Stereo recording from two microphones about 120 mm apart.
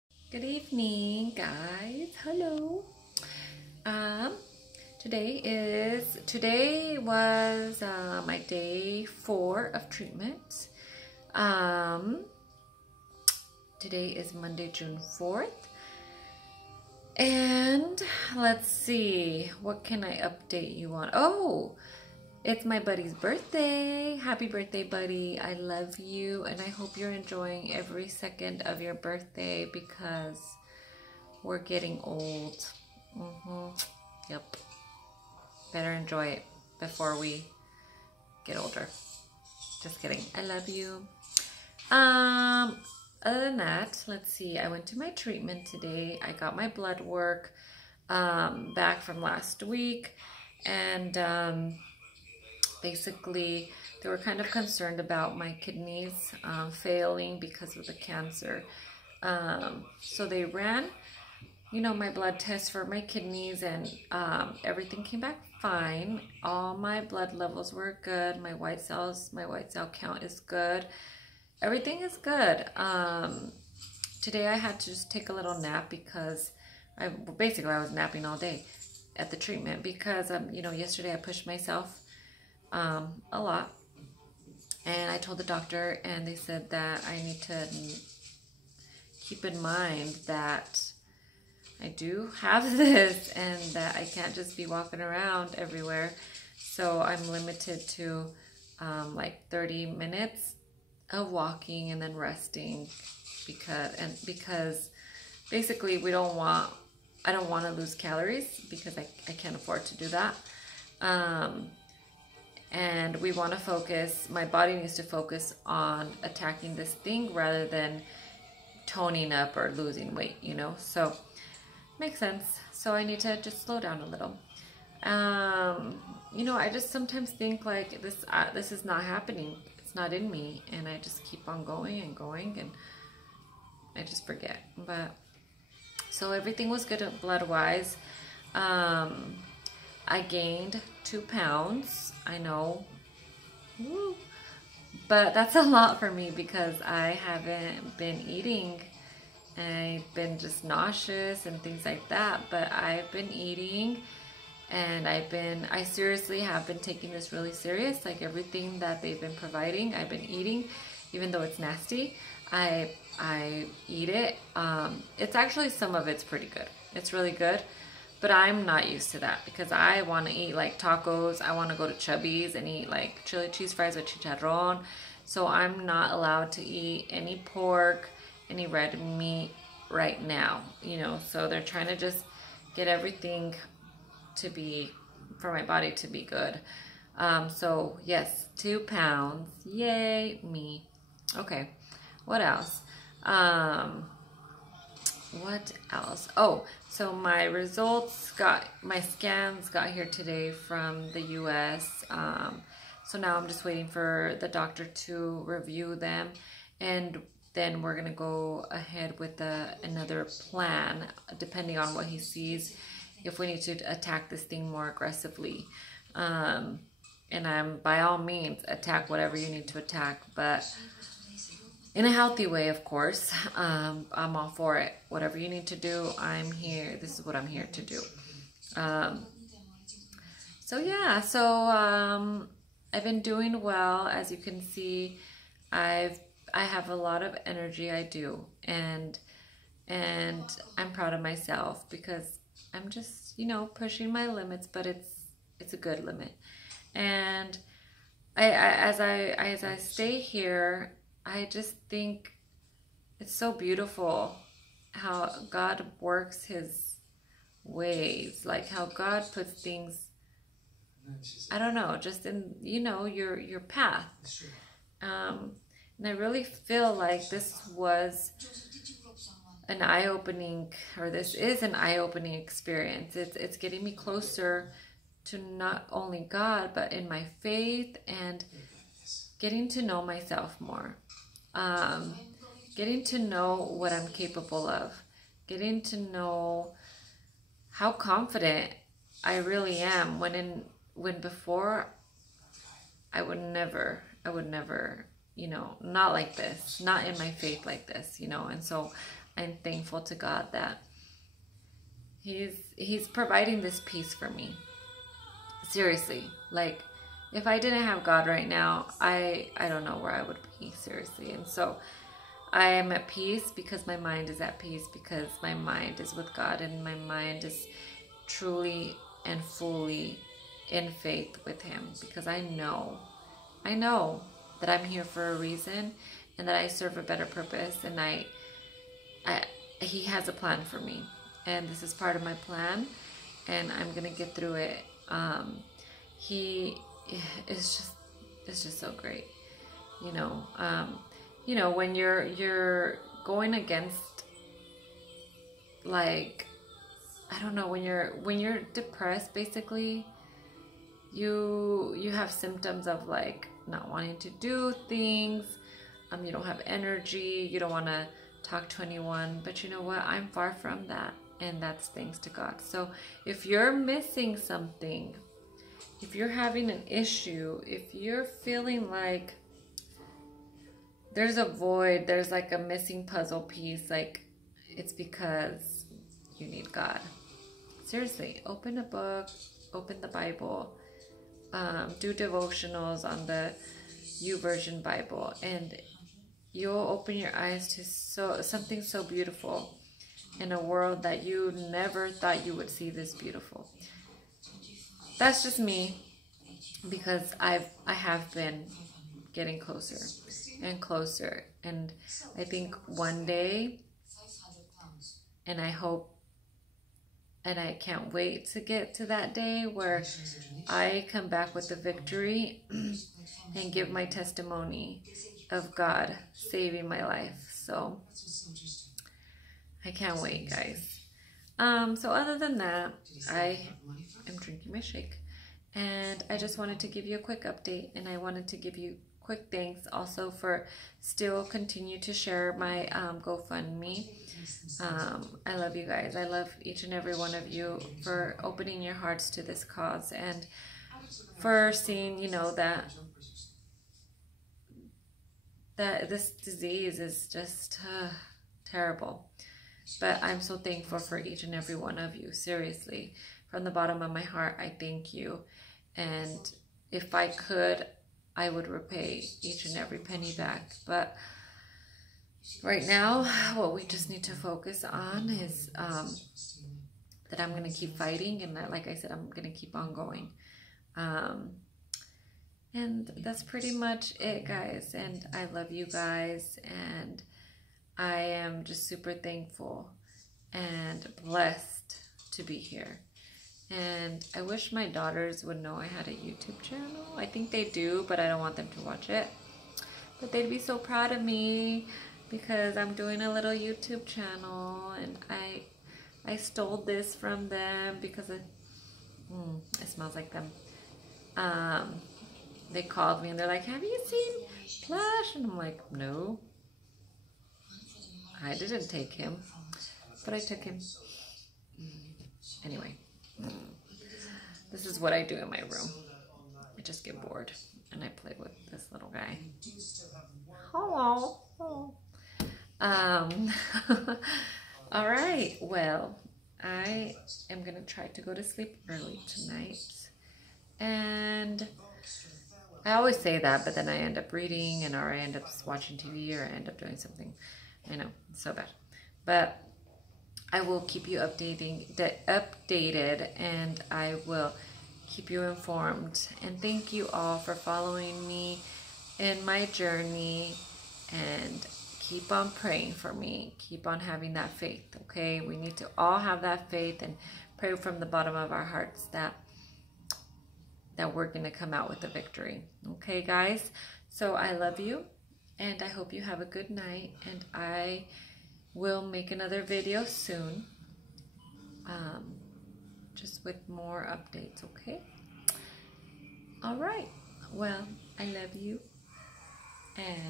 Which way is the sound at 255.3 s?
15° right (ahead or behind).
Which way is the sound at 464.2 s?
25° right (ahead or behind).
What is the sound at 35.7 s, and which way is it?
Speech, 20° right (ahead or behind).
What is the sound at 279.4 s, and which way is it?
Speech, 20° right (ahead or behind).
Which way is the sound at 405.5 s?
20° right (ahead or behind).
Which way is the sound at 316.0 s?
25° right (ahead or behind).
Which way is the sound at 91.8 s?
15° right (ahead or behind).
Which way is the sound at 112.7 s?
15° right (ahead or behind).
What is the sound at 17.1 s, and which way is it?
Speech, 20° right (ahead or behind).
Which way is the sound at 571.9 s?
20° right (ahead or behind).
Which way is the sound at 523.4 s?
20° right (ahead or behind).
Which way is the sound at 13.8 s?
20° right (ahead or behind).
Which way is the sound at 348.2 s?
20° right (ahead or behind).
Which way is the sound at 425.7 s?
15° right (ahead or behind).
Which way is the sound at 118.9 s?
20° right (ahead or behind).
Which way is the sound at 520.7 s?
15° right (ahead or behind).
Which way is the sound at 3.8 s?
20° right (ahead or behind).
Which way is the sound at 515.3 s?
15° right (ahead or behind).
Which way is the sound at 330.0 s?
25° right (ahead or behind).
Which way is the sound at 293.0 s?
20° right (ahead or behind).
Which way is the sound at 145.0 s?
20° right (ahead or behind).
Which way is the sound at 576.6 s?
20° right (ahead or behind).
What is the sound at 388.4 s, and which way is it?
Speech, 30° right (ahead or behind).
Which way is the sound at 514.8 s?
30° right (ahead or behind).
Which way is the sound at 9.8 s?
30° right (ahead or behind).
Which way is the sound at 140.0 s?
15° right (ahead or behind).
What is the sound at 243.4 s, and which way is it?
A woman's voice, 20° right (ahead or behind).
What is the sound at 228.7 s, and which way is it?
A woman's voice, 10° right (ahead or behind).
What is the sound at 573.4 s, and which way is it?
A woman's voice, 20° right (ahead or behind).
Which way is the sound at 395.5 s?
15° right (ahead or behind).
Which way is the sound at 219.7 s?
25° right (ahead or behind).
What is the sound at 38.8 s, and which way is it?
Speech, 20° right (ahead or behind).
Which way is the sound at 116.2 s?
15° right (ahead or behind).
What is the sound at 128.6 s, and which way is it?
A woman's voice, 30° right (ahead or behind).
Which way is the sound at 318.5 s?
15° right (ahead or behind).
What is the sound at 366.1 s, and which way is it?
Speech, 15° right (ahead or behind).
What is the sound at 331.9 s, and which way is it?
Speech, 20° right (ahead or behind).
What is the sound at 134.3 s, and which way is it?
Speech, 15° right (ahead or behind).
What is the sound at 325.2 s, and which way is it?
Speech, 15° right (ahead or behind).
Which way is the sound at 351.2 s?
15° right (ahead or behind).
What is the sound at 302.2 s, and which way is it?
A woman's voice, 20° right (ahead or behind).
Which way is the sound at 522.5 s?
20° right (ahead or behind).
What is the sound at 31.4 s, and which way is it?
Speech, 15° right (ahead or behind).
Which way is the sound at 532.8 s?
20° right (ahead or behind).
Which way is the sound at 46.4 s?
20° right (ahead or behind).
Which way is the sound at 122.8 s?
15° right (ahead or behind).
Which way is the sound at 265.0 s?
15° right (ahead or behind).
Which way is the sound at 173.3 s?
25° right (ahead or behind).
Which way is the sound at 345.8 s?
15° right (ahead or behind).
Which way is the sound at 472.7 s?
15° right (ahead or behind).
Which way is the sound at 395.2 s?
25° right (ahead or behind).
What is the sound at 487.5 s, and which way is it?
A woman's voice, 15° right (ahead or behind).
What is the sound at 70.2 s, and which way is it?
Speech, 30° right (ahead or behind).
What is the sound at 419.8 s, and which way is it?
A woman's voice, 20° right (ahead or behind).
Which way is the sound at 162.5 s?
15° right (ahead or behind).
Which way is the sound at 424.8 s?
25° right (ahead or behind).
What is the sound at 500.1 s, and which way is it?
A woman's voice, 20° right (ahead or behind).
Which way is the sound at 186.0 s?
15° right (ahead or behind).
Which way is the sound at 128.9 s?
20° right (ahead or behind).